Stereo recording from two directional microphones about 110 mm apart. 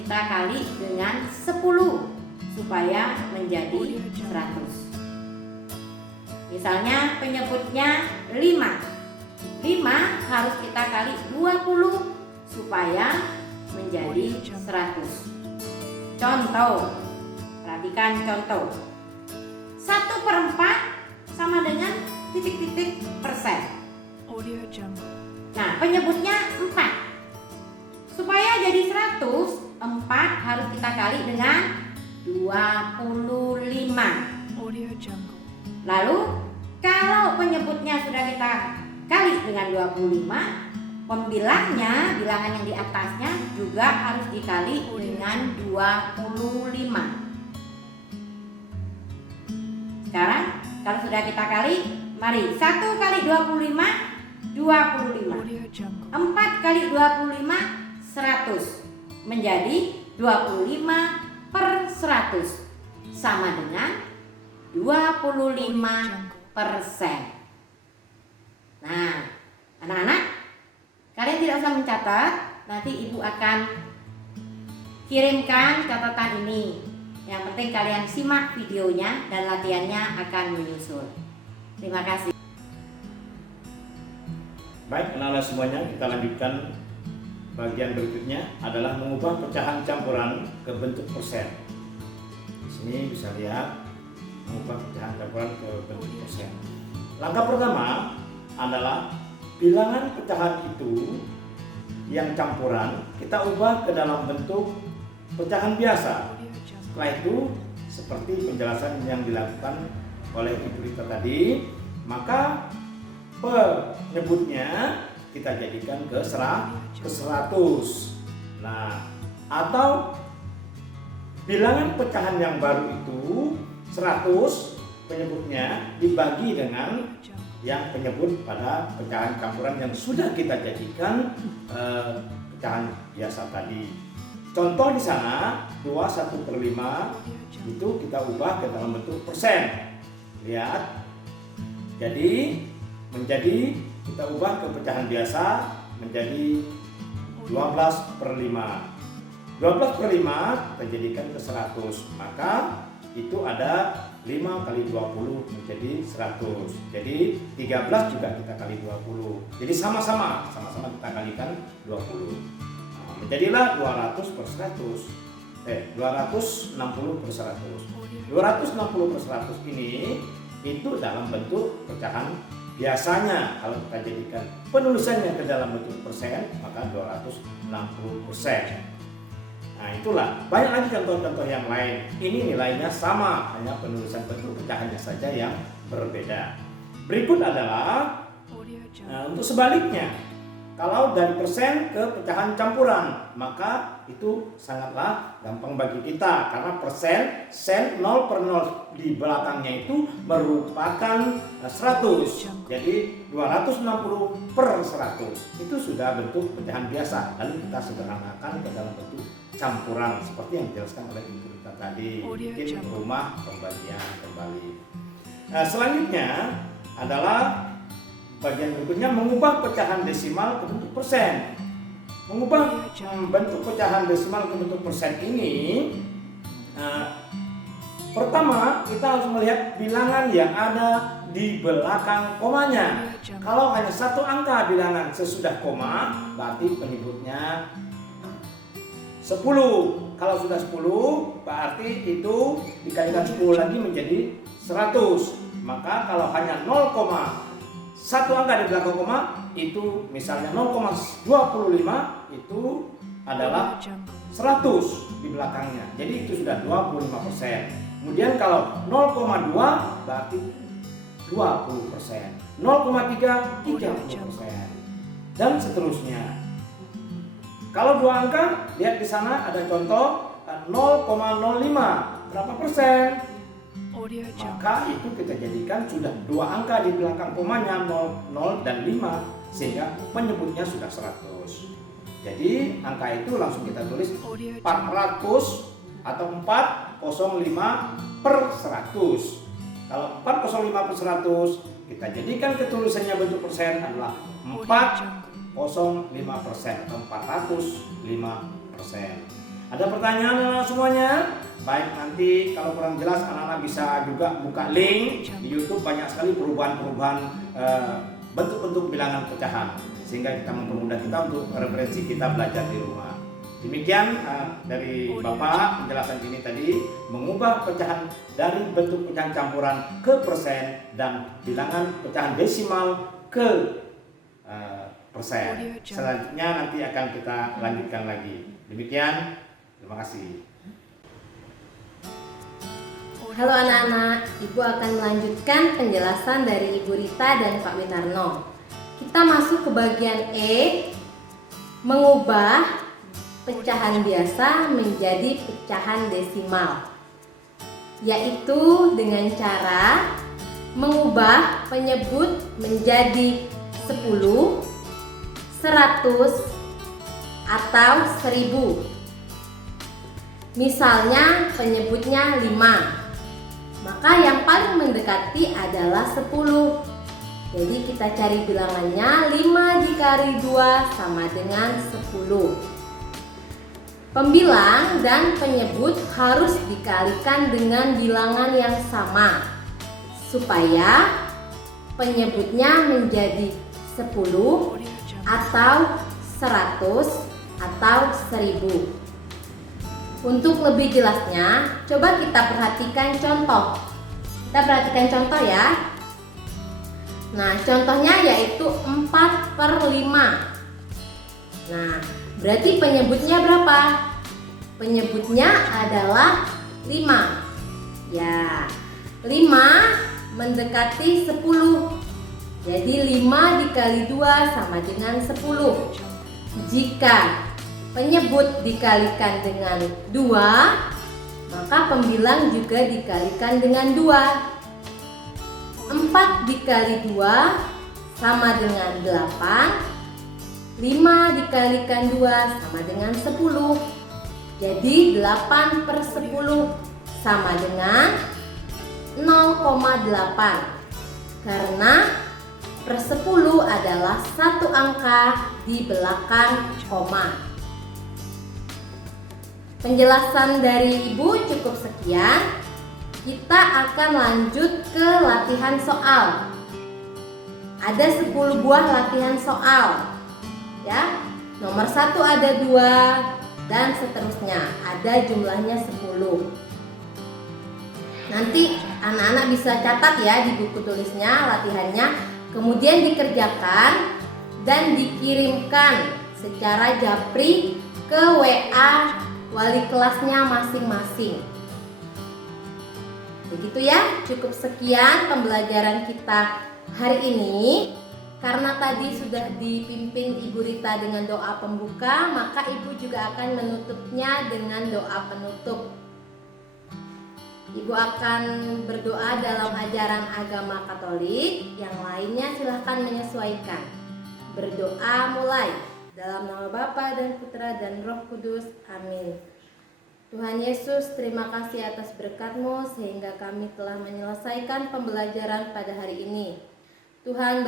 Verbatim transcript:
kita kali dengan sepuluh supaya menjadi seratus. Misalnya penyebutnya lima. lima harus kita kali dua puluh supaya menjadi seratus. Contoh, perhatikan contoh. satu per empat sama dengan titik-titik persen. Nah, penyebutnya empat. Supaya jadi seratus, empat harus kita kali dengan dua puluh lima. Lalu, kalau penyebutnya sudah kita kali dengan dua puluh lima, pembilangnya, bilangan yang di atasnya juga harus dikali dengan dua puluh lima. Sekarang, kalau sudah kita kali, mari satu kali dua puluh lima, dua puluh lima. empat kali dua puluh lima, seratus. Menjadi dua puluh lima per seratus. Sama dengan dua puluh lima persen. Nah, anak-anak, kalian tidak usah mencatat. Nanti ibu akan kirimkan catatan ini. Yang penting kalian simak videonya dan latihannya akan menyusul. Terima kasih. Baik, anak-anak semuanya, kita lanjutkan. Bagian berikutnya adalah mengubah pecahan campuran ke bentuk persen. Di sini bisa lihat mengubah pecahan campuran ke bentuk persen. Langkah pertama adalah bilangan pecahan itu yang campuran kita ubah ke dalam bentuk pecahan biasa. Setelah itu, seperti penjelasan yang dilakukan oleh Ibu Rita tadi, maka penyebutnya kita jadikan ke seratus. Nah, atau bilangan pecahan yang baru itu seratus, penyebutnya dibagi dengan yang penyebut pada pecahan campuran yang sudah kita jadikan eh, pecahan biasa tadi. Contoh di sana dua puluh satu per lima itu kita ubah ke dalam bentuk persen. Lihat. Jadi menjadi kita ubah ke pecahan biasa menjadi dua belas per lima. dua belas per lima kita jadikan ke seratus. Maka itu ada lima kali dua puluh menjadi seratus. Jadi tiga belas juga kita kali dua puluh. Jadi sama-sama, sama-sama kita kalikan dua puluh. Nah, menjadilah dua ratus per seratus. Eh, dua ratus enam puluh per seratus. dua ratus enam puluh per seratus ini itu dalam bentuk pecahan biasanya. Kalau kita jadikan penulisannya ke dalam bentuk persen, maka dua ratus enam puluh persen. Nah, itulah. Banyak lagi contoh-contoh yang lain. Ini nilainya sama, hanya penulisan bentuk pecahannya saja yang berbeda. Berikut adalah nah, untuk sebaliknya. Kalau dari persen ke pecahan campuran, maka itu sangatlah gampang bagi kita. Karena persen, sen, nol per nol di belakangnya itu merupakan seratus. Jadi dua ratus enam puluh per seratus. Itu sudah bentuk pecahan biasa. Lalu kita sederhanakan ke dalam bentuk campuran. Seperti yang dijelaskan oleh Ibu Rita tadi. Bikin rumah pembagian kembali. Nah, selanjutnya adalah bagian berikutnya mengubah pecahan desimal ke bentuk persen. Mengubah hmm, bentuk pecahan desimal ke bentuk persen ini, nah, pertama kita harus melihat bilangan yang ada di belakang komanya. Kalau hanya satu angka bilangan sesudah koma, berarti penyebutnya sepuluh. Kalau sudah sepuluh, berarti itu dikalikan sepuluh lagi menjadi seratus. Maka kalau hanya nol, satu angka di belakang koma itu misalnya nol koma dua lima itu adalah seratus di belakangnya. Jadi itu sudah dua puluh lima persen. Kemudian kalau nol koma dua berarti dua puluh persen. nol koma tiga tiga puluh persen. Dan seterusnya. Kalau dua angka, lihat di sana ada contoh nol koma nol lima. Berapa persen? Audio Maka itu kita jadikan sudah dua angka di belakang komanya nol, nol dan lima, sehingga penyebutnya sudah seratus. Jadi angka itu langsung kita tulis empat ratus atau empat nol lima per seratus. Kalau empat nol lima per seratus, kita jadikan ketulisannya bentuk persen adalah empat nol lima persen atau empat ratus lima persen. Ada pertanyaan semuanya? Baik, nanti kalau kurang jelas anak-anak bisa juga buka link di YouTube, banyak sekali perubahan-perubahan e, bentuk-bentuk bilangan pecahan, sehingga kita mempermudah kita untuk referensi kita belajar di rumah. Demikian e, dari Bapak penjelasan ini tadi, mengubah pecahan dari bentuk pecahan campuran ke persen dan bilangan pecahan desimal ke e, persen. Selanjutnya nanti akan kita lanjutkan lagi. Demikian, terima kasih. Halo anak-anak, Ibu akan melanjutkan penjelasan dari Ibu Rita dan Pak Winarno. Kita masuk ke bagian E, mengubah pecahan biasa menjadi pecahan desimal, yaitu dengan cara mengubah penyebut menjadi sepuluh, seratus, atau seribu. Misalnya penyebutnya lima, maka yang paling mendekati adalah sepuluh. Jadi kita cari bilangannya, lima dikali dua sama dengan sepuluh. Pembilang dan penyebut harus dikalikan dengan bilangan yang sama, supaya penyebutnya menjadi sepuluh atau seratus atau seribu. Untuk lebih jelasnya, coba kita perhatikan contoh. Kita perhatikan contoh ya. Nah, contohnya yaitu empat per lima. Nah, berarti penyebutnya berapa? Penyebutnya adalah lima. Ya, lima mendekati sepuluh. Jadi lima dikali dua sama dengan sepuluh. Jika penyebut dikalikan dengan dua, maka pembilang juga dikalikan dengan dua. empat dikali dua sama dengan delapan. lima dikalikan dua sama dengan sepuluh. Jadi delapan per sepuluh sama dengan nol koma delapan. Karena per sepuluh adalah satu angka di belakang koma. Penjelasan dari Ibu cukup sekian. Kita akan lanjut ke latihan soal. Ada sepuluh buah latihan soal. Ya, nomor satu ada dua dan seterusnya. Ada jumlahnya sepuluh. Nanti anak-anak bisa catat ya di buku tulisnya latihannya. Kemudian dikerjakan dan dikirimkan secara japri ke W A wali kelasnya masing-masing. Begitu ya, cukup sekian pembelajaran kita hari ini. Karena tadi sudah dipimpin Ibu Rita dengan doa pembuka, maka Ibu juga akan menutupnya dengan doa penutup. Ibu akan berdoa dalam ajaran agama Katolik, yang lainnya silahkan menyesuaikan. Berdoa mulai. Dalam nama Bapa dan Putra dan Roh Kudus. Amin. Tuhan Yesus, terima kasih atas berkat-Mu sehingga kami telah menyelesaikan pembelajaran pada hari ini. Tuhan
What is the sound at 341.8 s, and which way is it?
A woman's voice, 25° left (ahead or behind).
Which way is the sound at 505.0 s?
25° left (ahead or behind).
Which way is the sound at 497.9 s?
25° left (ahead or behind).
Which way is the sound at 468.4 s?
25° left (ahead or behind).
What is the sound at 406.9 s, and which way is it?
Speech, 25° left (ahead or behind).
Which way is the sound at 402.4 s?
30° left (ahead or behind).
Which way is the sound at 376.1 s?
25° left (ahead or behind).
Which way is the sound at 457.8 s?
30° left (ahead or behind).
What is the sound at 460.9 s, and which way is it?
A woman's voice, 30° left (ahead or behind).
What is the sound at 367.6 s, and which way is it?
Child singing, 30° left (ahead or behind).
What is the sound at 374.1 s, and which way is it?
Child singing, 25° left (ahead or behind).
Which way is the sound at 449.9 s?
30° left (ahead or behind).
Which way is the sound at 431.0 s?
25° left (ahead or behind).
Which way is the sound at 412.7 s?
25° left (ahead or behind).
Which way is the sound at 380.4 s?
25° left (ahead or behind).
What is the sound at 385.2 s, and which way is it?
A woman's voice, 30° left (ahead or behind).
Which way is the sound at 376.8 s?
30° left (ahead or behind).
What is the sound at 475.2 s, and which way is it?
A woman's voice, 30° left (ahead or behind).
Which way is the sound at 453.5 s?
30° left (ahead or behind).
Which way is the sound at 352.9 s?
30° left (ahead or behind).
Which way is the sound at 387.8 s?
30° left (ahead or behind).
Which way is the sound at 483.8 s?
25° left (ahead or behind).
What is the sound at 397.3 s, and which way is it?
A woman's voice, 25° left (ahead or behind).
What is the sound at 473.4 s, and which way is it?
A woman's voice, 25° left (ahead or behind).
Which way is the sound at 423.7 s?
25° left (ahead or behind).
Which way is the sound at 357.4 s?
30° left (ahead or behind).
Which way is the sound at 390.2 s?
30° left (ahead or behind).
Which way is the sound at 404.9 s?
25° left (ahead or behind).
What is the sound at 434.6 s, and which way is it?
A woman's voice, 25° left (ahead or behind).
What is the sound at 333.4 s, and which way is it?
A woman's voice, 30° left (ahead or behind).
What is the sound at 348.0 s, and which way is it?
A woman's voice, 25° left (ahead or behind).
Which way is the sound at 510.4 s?
25° left (ahead or behind).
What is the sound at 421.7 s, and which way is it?
Speech, 25° left (ahead or behind).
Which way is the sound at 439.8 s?
30° left (ahead or behind).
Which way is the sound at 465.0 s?
25° left (ahead or behind).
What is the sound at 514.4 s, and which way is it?
A woman's voice, 30° left (ahead or behind).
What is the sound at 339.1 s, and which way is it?
A woman's voice, 30° left (ahead or behind).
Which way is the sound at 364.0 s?
30° left (ahead or behind).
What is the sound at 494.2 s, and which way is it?
A woman's voice, 25° left (ahead or behind).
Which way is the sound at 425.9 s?
25° left (ahead or behind).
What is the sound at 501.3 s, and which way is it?
A woman's voice, 25° left (ahead or behind).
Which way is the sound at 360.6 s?
25° left (ahead or behind).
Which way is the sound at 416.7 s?
25° left (ahead or behind).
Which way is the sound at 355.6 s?
25° left (ahead or behind).